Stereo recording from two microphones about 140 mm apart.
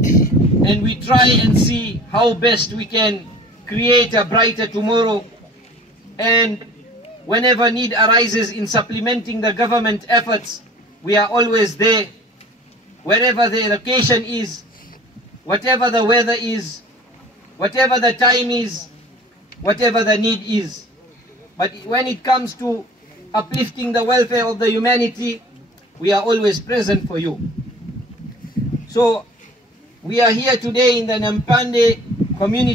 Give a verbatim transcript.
and we try and see how best we can create a brighter tomorrow. And whenever need arises in supplementing the government efforts, we are always there. Wherever the location is, whatever the weather is, whatever the time is, whatever the need is. But when it comes to uplifting the welfare of the humanity, we are always present for you. So we are here today in the Nampande community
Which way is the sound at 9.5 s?
30° right (ahead or behind).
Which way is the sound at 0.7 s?
35° right (ahead or behind).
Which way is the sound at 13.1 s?
35° right (ahead or behind).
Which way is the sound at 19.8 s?
30° right (ahead or behind).